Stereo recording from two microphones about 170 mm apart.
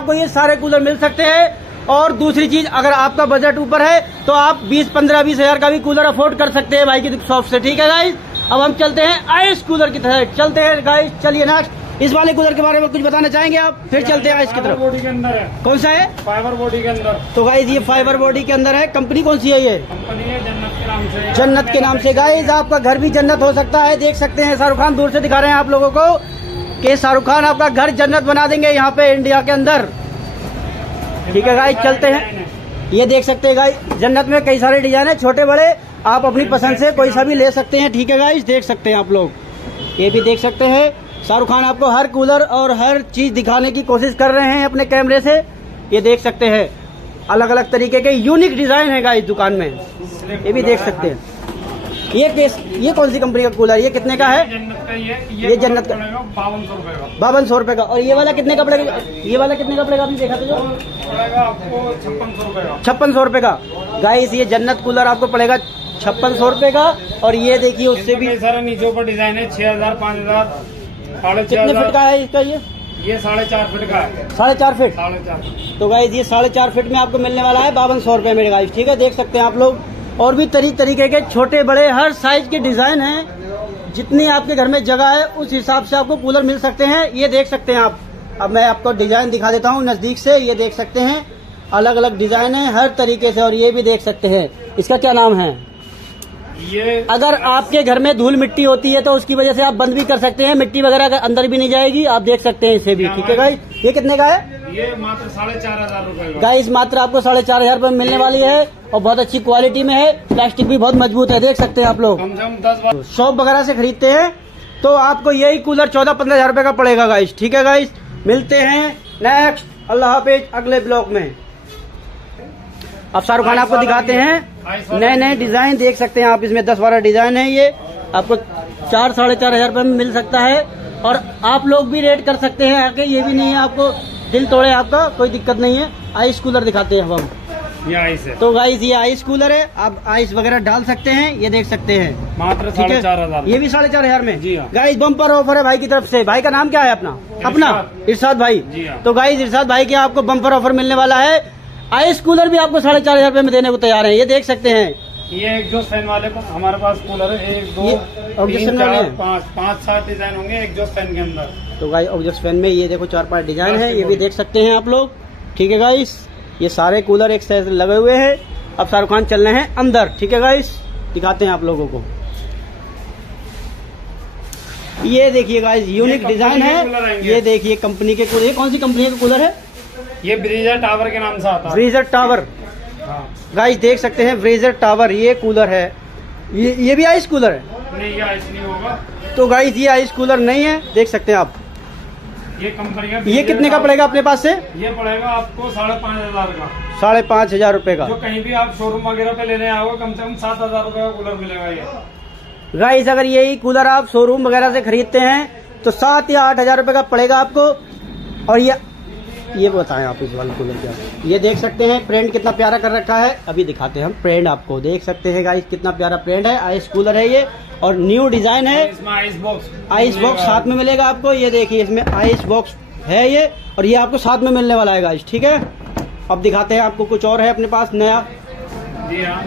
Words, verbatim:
आपको ये सारे कूलर मिल सकते हैं। और दूसरी चीज, अगर आपका बजट ऊपर है तो आप बीस पंद्रह बीस हजार का भी कूलर अफोर्ड कर सकते हैं भाई की शॉप से। ठीक है गाइस, अब हम चलते हैं आइस कूलर की तरफ। चलते हैं गाइस, चलिए नेक्स्ट। इस वाले कूलर के बारे में कुछ बताना चाहेंगे आप? फिर चलते हैं आइस की तरफ। बॉडी के अंदर है। कौन सा है? फाइबर बॉडी के अंदर। तो गाइस ये फाइबर बॉडी के अंदर है। कंपनी कौन सी है? ये कंपनी है जन्नत के नाम से। जन्नत के नाम से। गाइस आपका घर भी जन्नत हो सकता है। देख सकते हैं शाहरुख खान दूर से दिखा रहे हैं आप लोगों को कि शाहरुख खान आपका घर जन्नत बना देंगे यहाँ पे इंडिया के अंदर। ठीक है गाइस, चलते हैं। ये देख सकते हैं गाइस, जन्नत में कई सारे डिजाइन है, छोटे बड़े, आप अपनी पसंद से कोई सा भी ले सकते हैं। ठीक है गाइस, देख सकते हैं आप लोग, ये भी देख सकते हैं। शाहरुख खान आपको हर कूलर और हर चीज दिखाने की कोशिश कर रहे हैं अपने कैमरे से। ये देख सकते हैं, अलग अलग तरीके के यूनिक डिजाइन है गाइस दुकान में, ये भी देख सकते हैं। ये केस, ये कौन सी कंपनी का कूलर? ये कितने का है? जन्नत का ये, ये, ये जन्नत का बावन सौ रुपए का। बावन सौ रुपए का। और ये वाला कितने का पड़ेगा? ये वाला कितने का पड़ेगा? आपने देखा था जो पड़ेगा आपको छप्पन सौ रुपए का। छप्पन सौ रुपए का। गाइस ये जन्नत कूलर आपको पड़ेगा छप्पन सौ रुपए का। और ये देखिए उससे भी सारा नीचे ऊपर डिजाइन है। छह हजार पाँच हजार साढ़े कितने फीट का है इसका? ये ये साढ़े चार फीट का है। साढ़े चार फीट साढ़े चार तो गाइस ये साढ़े चार फीट में आपको मिलने वाला है बावन सौ रुपए में गाइस। ठीक है, देख सकते हैं आप लोग। और भी तरीके तरीके के छोटे बड़े हर साइज के डिजाइन हैं। जितनी आपके घर में जगह है उस हिसाब से आपको कूलर मिल सकते हैं। ये देख सकते हैं आप। अब मैं आपको डिजाइन दिखा देता हूँ नजदीक से। ये देख सकते हैं, अलग अलग डिजाइन है हर तरीके से। और ये भी देख सकते हैं, इसका क्या नाम है? ये अगर आपके घर में धूल मिट्टी होती है तो उसकी वजह से आप बंद भी कर सकते हैं, मिट्टी वगैरह अंदर भी नहीं जाएगी। आप देख सकते हैं इसे भी। ठीक है गाइस, ये कितने का है? ये मात्र साढ़े चार हजार रूपये गाइस, मात्र आपको साढ़े चार हजार रूपये में मिलने वाली है। और बहुत अच्छी क्वालिटी में है, प्लास्टिक भी बहुत मजबूत है। देख सकते हैं आप लोग। कम से कम दस बार शॉप वगैरह से खरीदते हैं तो आपको यही कूलर चौदह पंद्रह हजार रूपये का पड़ेगा गाइस। ठीक है गाइस, मिलते हैं नेक्स्ट। अल्लाह हाफिज, अगले ब्लॉग में। अब शाहरुख खान आपको दिखाते हैं नए नए डिजाइन। देख सकते हैं आप, इसमें दस बारह डिजाइन है। ये आपको चार साढ़े चार हजार रूपये में मिल सकता है। और आप लोग भी रेट कर सकते हैं आके, ये भी नहीं है आपको दिल तोड़े आपका, कोई दिक्कत नहीं है। आइस कूलर दिखाते हैं हम। ये आइस है। तो गाइस ये आइस कूलर है, आप आइस वगैरह डाल सकते हैं। ये देख सकते हैं, मात्र साढ़े चार हजार। ये भी साढ़े चार हजार में। जी हाँ। गाइस बम्पर ऑफर है भाई की तरफ से। भाई का नाम क्या है अपना? अपना इरशाद भाई। जी हाँ। तो गाइस इरशाद भाई के आपको बम्पर ऑफर मिलने वाला है। आइस कूलर भी आपको साढ़े चार हजार रूपये में देने को तैयार है। ये देख सकते हैं, ये एग्जॉस्ट फैन वाले हमारे पास कूलर है। एक दो तीन चार पाँच पाँच सात डिजाइन होंगे एग्जॉस्ट फैन के अंदर। तो गाइस एग्जॉस्ट फैन में ये देखो चार पांच डिजाइन है, ये भी देख सकते हैं आप लोग। ठीक है गाइस, ये सारे कूलर एक साइज लगे हुए हैं। अब शाहरुख खान चल रहे हैं अंदर। ठीक है गाइस, दिखाते हैं आप लोगों को। ये देखिए गाइस, यूनिक डिजाइन है। ये देखिए कंपनी के कूलर। ये कौन सी कंपनी का कूलर है? ये ब्रीजर टावर के नाम से आता है। ब्रीजर टावर। गाइस देख सकते हैं, ब्रीजर टावर ये कूलर है। ये ये भी आइस कूलर है? नहीं, ये आइस नहीं होगा। तो गाइस ये आइस कूलर नहीं है, देख सकते हैं आप। ये कंपनी का। ये कितने का पड़ेगा अपने पास से? ये पड़ेगा आपको साढ़े पाँच हजार का। साढ़े पाँच हजार रूपये का। जो कहीं भी आप शोरूम वगैरह पे लेने आओगे कम से कम सात हजार रूपये का कूलर मिलेगा ये। गाइस अगर यही कूलर आप शोरूम वगैरह से खरीदते हैं तो सात या आठ हजार रूपये का पड़ेगा आपको। और ये ये बताएं आप इस वाले कूलर क्या? ये देख सकते हैं प्रिंट कितना प्यारा कर रखा है। अभी दिखाते हैं हम प्रिंट आपको। देख सकते हैं गाइस कितना प्यारा प्रिंट है। आइस कूलर है ये और न्यू डिजाइन है। इसमें आइस बॉक्स आइस बॉक्स साथ में मिलेगा आपको। ये देखिए इसमें आइस बॉक्स है ये, और ये आपको साथ में मिलने वाला है गाइस। ठीक है, अब दिखाते हैं आपको कुछ और है अपने पास नया।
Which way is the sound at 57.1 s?
20° left (ahead or behind).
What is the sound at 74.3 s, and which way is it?
A man's voice, 25° left (ahead or behind).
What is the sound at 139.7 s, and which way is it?
Speech, 70° left (ahead or behind).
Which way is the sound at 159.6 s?
55° right (ahead or behind).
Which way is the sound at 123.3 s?
5° right (ahead or behind).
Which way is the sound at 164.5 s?
45° left (ahead or behind).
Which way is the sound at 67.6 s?
30° left (ahead or behind).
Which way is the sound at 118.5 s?
80° left.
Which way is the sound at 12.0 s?
40° left (ahead or behind).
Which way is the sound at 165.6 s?
35° left (ahead or behind).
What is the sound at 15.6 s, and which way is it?
Speech, 65° left (ahead or behind).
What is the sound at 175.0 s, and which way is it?
Speech, 40° left (ahead or behind).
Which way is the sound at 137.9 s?
55° left (ahead or behind).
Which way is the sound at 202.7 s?
10° left (ahead or behind).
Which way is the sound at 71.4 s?
30° left (ahead or behind).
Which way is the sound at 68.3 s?
40° right (ahead or behind).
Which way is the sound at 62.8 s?
10° left (ahead or behind).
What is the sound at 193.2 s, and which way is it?
A woman's voice, centre (ahead or behind).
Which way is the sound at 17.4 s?
40° left (ahead or behind).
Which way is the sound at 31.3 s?
10° left (ahead or behind).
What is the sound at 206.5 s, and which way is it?
Speech, 20° left (ahead or behind).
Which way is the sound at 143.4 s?
85° left.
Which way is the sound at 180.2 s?
Centre (ahead or behind).